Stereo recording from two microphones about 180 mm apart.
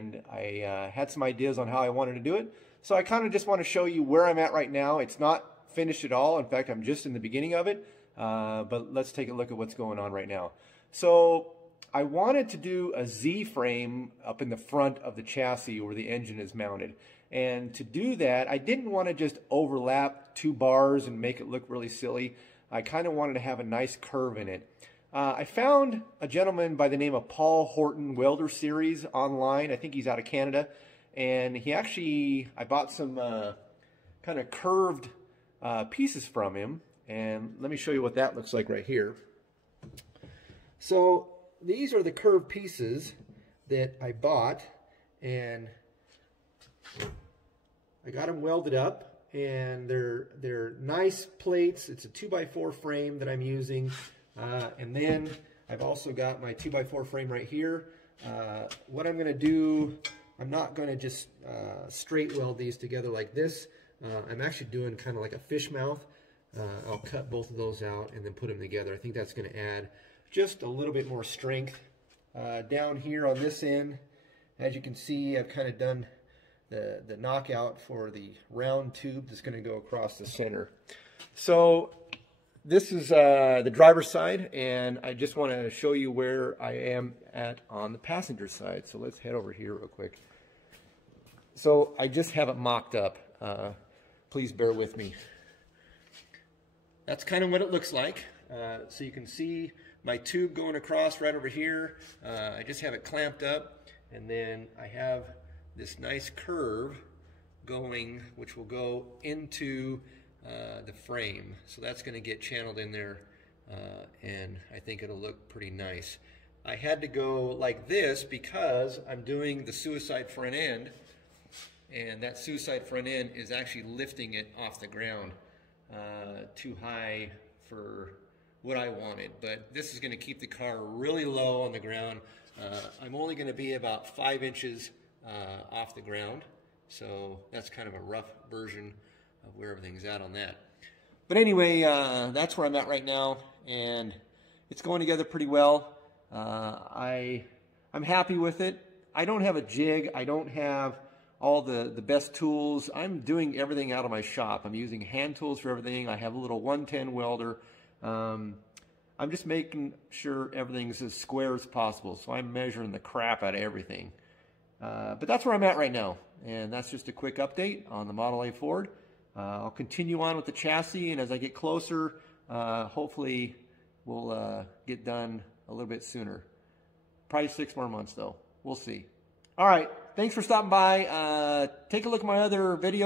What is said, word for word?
And I uh, had some ideas on how I wanted to do it. So I kind of just want to show you where I'm at right now. It's not finished at all. In fact, I'm just in the beginning of it. Uh, but let's take a look at what's going on right now. So I wanted to do a Z-frame up in the front of the chassis where the engine is mounted. And to do that, I didn't want to just overlap two bars and make it look really silly. I kind of wanted to have a nice curve in it. Uh, I found a gentleman by the name of Paul Horton Welder Series online. I think he's out of Canada. And he actually, I bought some uh, kind of curved uh, pieces from him. And let me show you what that looks like right here. So these are the curved pieces that I bought. And I got them welded up. And they're, they're nice plates. It's a two by four frame that I'm using. Uh, and then I've also got my two by four frame right here. Uh, what I'm going to do, I'm not going to just uh, straight weld these together like this. Uh, I'm actually doing kind of like a fish mouth. Uh, I'll cut both of those out and then put them together. I think that's going to add just a little bit more strength. Uh, down here on this end, as you can see, I've kind of done the, the knockout for the round tube that's going to go across the center. So this is uh, the driver's side, and I just want to show you where I am at on the passenger side. So let's head over here real quick. So I just have it mocked up. Uh, please bear with me. That's kind of what it looks like. Uh, so you can see my tube going across right over here. Uh, I just have it clamped up, and then I have this nice curve going, which will go into Uh, the frame. So that's going to get channeled in there, uh, and I think it'll look pretty nice. I had to go like this because I'm doing the suicide front end, and that suicide front end is actually lifting it off the ground uh, too high for what I wanted. But this is going to keep the car really low on the ground. Uh, I'm only going to be about five inches uh, off the ground, so that's kind of a rough version of where everything's at on that. But anyway, uh, that's where I'm at right now, and it's going together pretty well. Uh, I, I'm happy with it. I don't have a jig. I don't have all the, the best tools. I'm doing everything out of my shop. I'm using hand tools for everything. I have a little one ten welder. Um, I'm just making sure everything's as square as possible, so I'm measuring the crap out of everything. Uh, but that's where I'm at right now, and that's just a quick update on the Model A Ford. Uh, I'll continue on with the chassis, and as I get closer, uh, hopefully we'll uh, get done a little bit sooner. Probably six more months though. We'll see. All right, thanks for stopping by. Uh, take a look at my other videos.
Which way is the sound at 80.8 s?
5° left (ahead or behind).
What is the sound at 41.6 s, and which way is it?
Speech, 60° right (ahead or behind).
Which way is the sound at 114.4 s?
50° left (ahead or behind).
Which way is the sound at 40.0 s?
55° right (ahead or behind).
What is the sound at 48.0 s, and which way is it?
Speech, 55° right (ahead or behind).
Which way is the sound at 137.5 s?
60° left (ahead or behind).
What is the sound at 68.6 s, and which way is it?
Speech, 55° right (ahead or behind).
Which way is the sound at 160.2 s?
10° left (ahead or behind).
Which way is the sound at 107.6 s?
70° left (ahead or behind).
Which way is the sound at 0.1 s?
5° left (ahead or behind).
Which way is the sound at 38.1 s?
15° right (ahead or behind).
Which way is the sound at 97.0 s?
55° left (ahead or behind).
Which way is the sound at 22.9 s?
10° left (ahead or behind).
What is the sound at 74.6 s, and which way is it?
Speech, 70° right (ahead or behind).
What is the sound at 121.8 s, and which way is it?
A man's voice, 65° left (ahead or behind).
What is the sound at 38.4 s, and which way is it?
Speech, 35° right (ahead or behind).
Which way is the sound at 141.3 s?
15° left (ahead or behind).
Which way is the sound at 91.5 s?
15° left (ahead or behind).